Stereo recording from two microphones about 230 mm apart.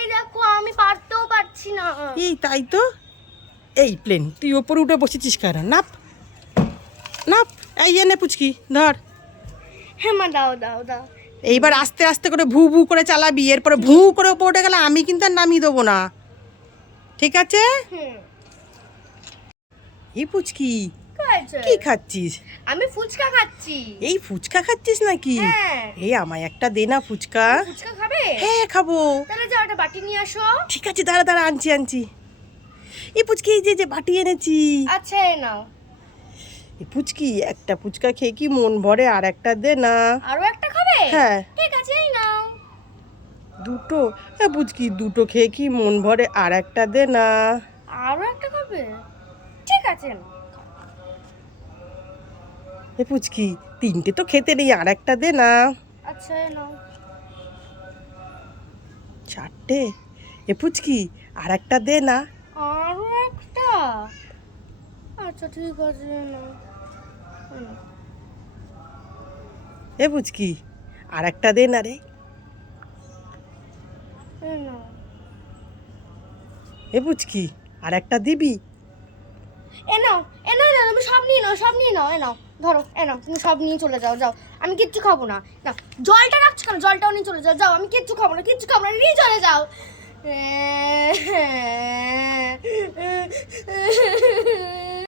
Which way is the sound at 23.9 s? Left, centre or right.
Centre.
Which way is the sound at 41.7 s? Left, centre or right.
Centre.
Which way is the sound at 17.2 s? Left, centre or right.
Centre.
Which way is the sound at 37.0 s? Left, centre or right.
Centre.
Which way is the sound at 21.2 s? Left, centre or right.
Centre.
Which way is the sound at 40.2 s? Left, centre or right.
Centre.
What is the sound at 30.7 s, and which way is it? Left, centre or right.
Speech, centre.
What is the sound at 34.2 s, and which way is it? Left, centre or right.
A woman's voice, centre.